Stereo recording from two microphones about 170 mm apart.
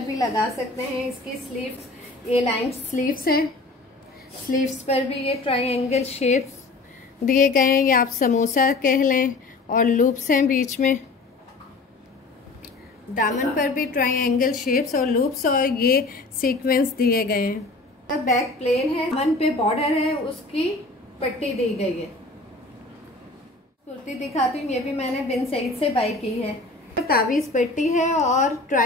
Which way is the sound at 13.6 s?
55° left (ahead or behind).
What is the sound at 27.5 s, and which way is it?
A woman's voice, 45° left (ahead or behind).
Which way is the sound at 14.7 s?
50° left (ahead or behind).